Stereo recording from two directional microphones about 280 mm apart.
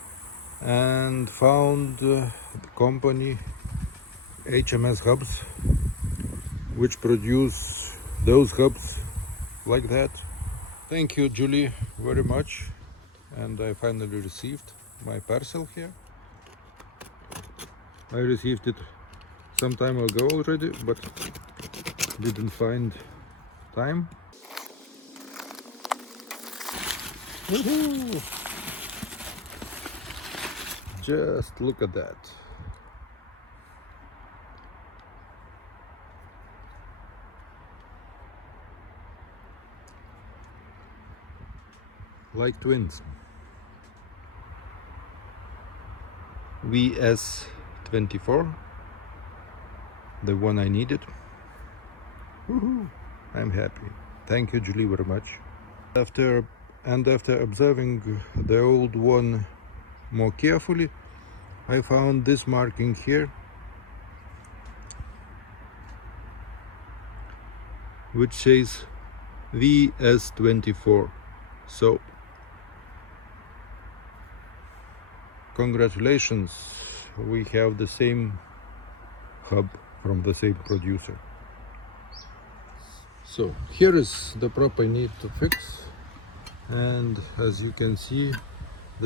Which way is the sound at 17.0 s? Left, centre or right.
Centre.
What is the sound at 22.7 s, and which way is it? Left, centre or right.
Speech, centre.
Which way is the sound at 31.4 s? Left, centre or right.
Centre.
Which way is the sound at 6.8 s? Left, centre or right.
Centre.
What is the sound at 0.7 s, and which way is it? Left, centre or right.
Speech, centre.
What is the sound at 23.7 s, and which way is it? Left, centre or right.
Speech, left.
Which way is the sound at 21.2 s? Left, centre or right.
Centre.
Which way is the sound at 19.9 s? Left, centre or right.
Left.